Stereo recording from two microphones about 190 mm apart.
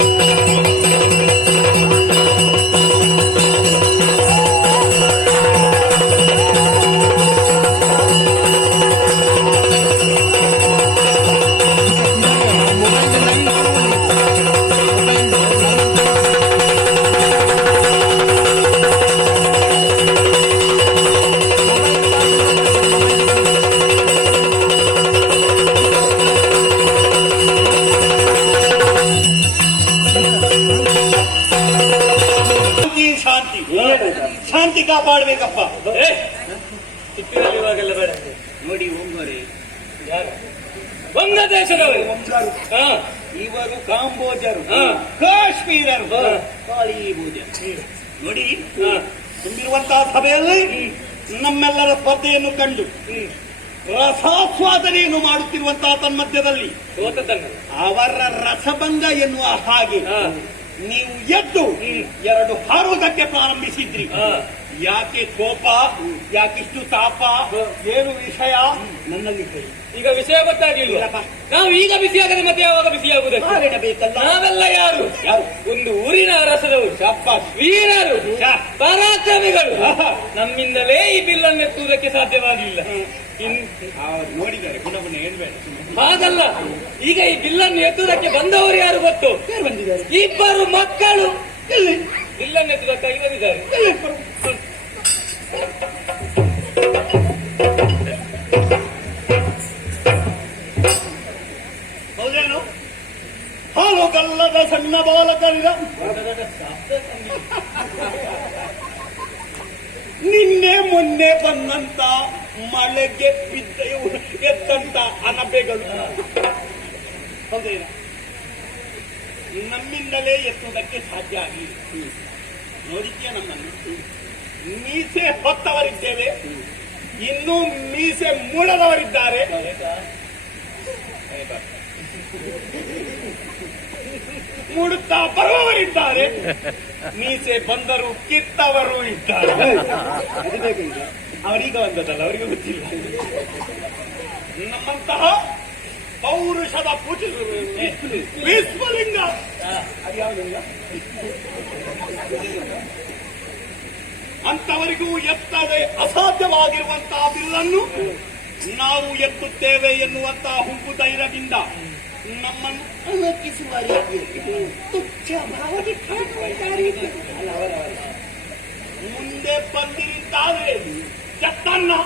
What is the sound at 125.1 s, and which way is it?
Speech, 50° right (ahead or behind).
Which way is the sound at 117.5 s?
55° right (ahead or behind).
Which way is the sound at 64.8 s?
50° right (ahead or behind).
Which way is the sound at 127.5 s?
50° right (ahead or behind).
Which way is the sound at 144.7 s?
50° right (ahead or behind).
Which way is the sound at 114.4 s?
55° right (ahead or behind).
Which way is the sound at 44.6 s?
50° right (ahead or behind).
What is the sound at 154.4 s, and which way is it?
Speech, 50° right (ahead or behind).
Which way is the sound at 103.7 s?
50° right (ahead or behind).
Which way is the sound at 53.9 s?
50° right (ahead or behind).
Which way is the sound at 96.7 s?
50° right (ahead or behind).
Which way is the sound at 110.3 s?
50° right (ahead or behind).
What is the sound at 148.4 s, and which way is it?
Speech, 50° right (ahead or behind).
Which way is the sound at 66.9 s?
50° right (ahead or behind).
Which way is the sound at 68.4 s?
55° right (ahead or behind).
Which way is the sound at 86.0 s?
50° right (ahead or behind).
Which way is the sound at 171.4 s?
50° right (ahead or behind).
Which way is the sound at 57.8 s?
50° right (ahead or behind).